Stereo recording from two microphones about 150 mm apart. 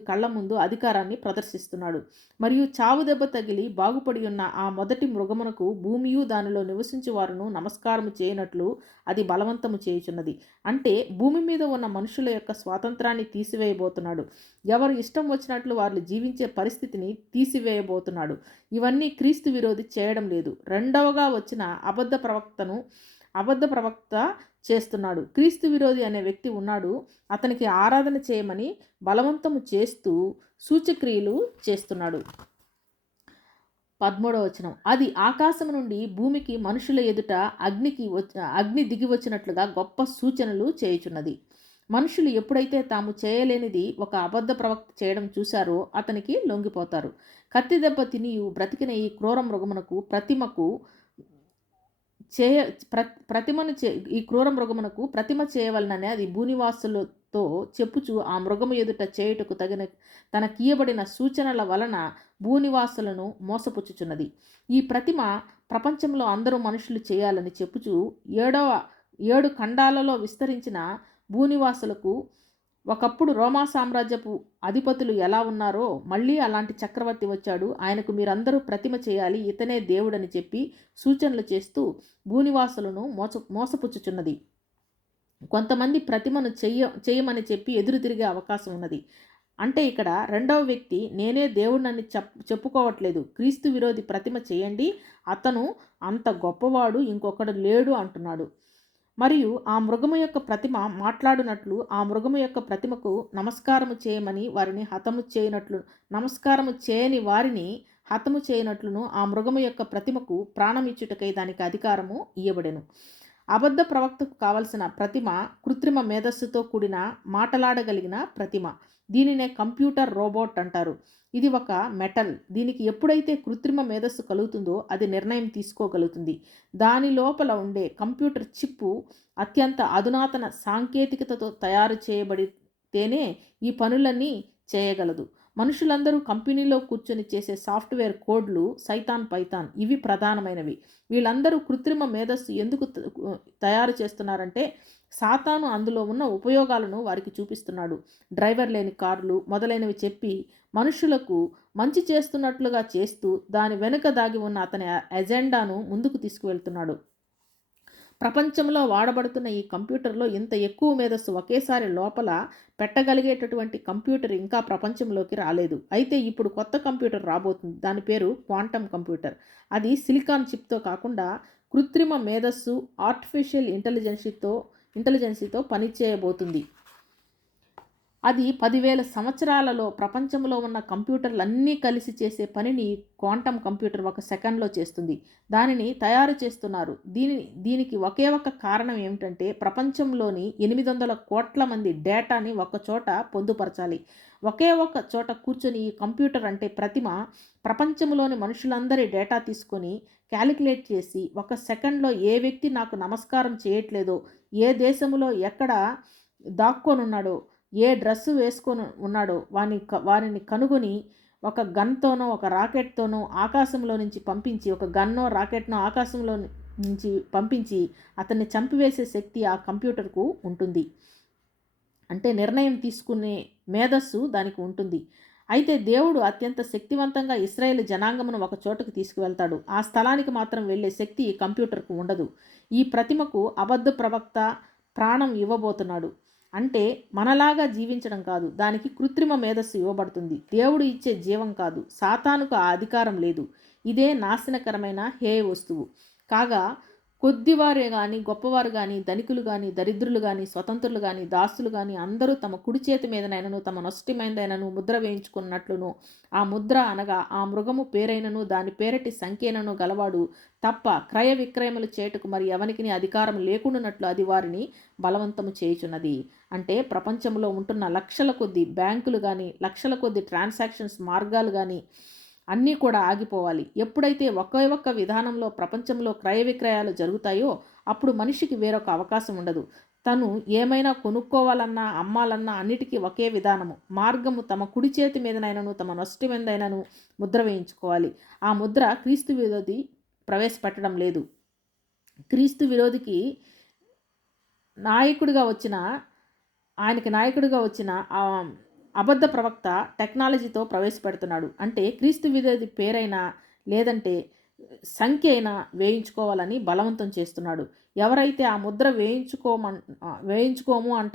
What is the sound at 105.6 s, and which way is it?
Speech, 35° right (ahead or behind).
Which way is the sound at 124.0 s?
60° right (ahead or behind).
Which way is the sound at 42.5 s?
65° right (ahead or behind).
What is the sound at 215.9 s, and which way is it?
Speech, 55° right (ahead or behind).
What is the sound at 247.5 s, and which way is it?
A woman's voice, 60° right (ahead or behind).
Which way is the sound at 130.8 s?
60° right (ahead or behind).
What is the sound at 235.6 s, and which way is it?
Speech, 20° right (ahead or behind).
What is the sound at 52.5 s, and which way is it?
A woman's voice, 60° right (ahead or behind).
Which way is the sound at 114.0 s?
60° right (ahead or behind).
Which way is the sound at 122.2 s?
60° right (ahead or behind).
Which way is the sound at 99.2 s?
20° right (ahead or behind).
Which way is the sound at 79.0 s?
55° right (ahead or behind).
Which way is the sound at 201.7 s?
60° right (ahead or behind).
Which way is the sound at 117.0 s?
25° right (ahead or behind).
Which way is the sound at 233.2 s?
20° right (ahead or behind).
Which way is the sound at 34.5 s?
55° right (ahead or behind).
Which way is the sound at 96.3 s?
20° right (ahead or behind).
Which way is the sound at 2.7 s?
25° right (ahead or behind).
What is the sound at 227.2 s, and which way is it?
Speech, 55° right (ahead or behind).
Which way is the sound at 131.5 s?
25° right (ahead or behind).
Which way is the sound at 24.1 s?
25° right (ahead or behind).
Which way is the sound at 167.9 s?
25° right (ahead or behind).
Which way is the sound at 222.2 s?
55° right (ahead or behind).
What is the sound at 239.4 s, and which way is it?
A woman's voice, 25° right (ahead or behind).